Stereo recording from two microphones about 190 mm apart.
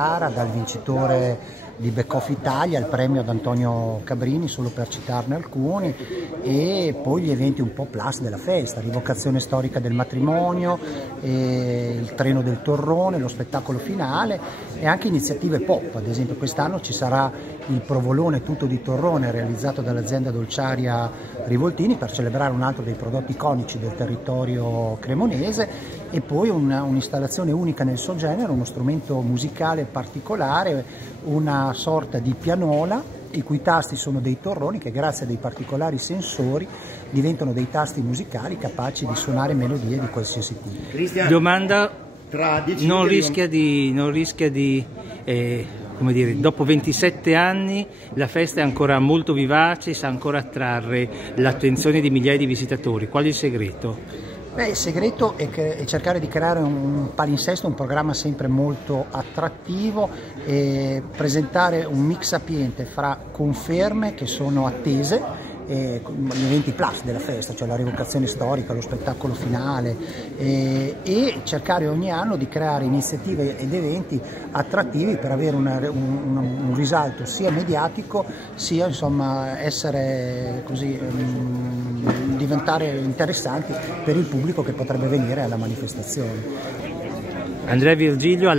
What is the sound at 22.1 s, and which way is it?
Speech, 10° right (ahead or behind).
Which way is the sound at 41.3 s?
10° right (ahead or behind).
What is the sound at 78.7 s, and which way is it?
Speech, centre (ahead or behind).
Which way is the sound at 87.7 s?
10° right (ahead or behind).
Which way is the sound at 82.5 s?
5° right (ahead or behind).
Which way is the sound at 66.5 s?
15° right (ahead or behind).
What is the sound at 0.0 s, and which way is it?
Speech, 15° right (ahead or behind).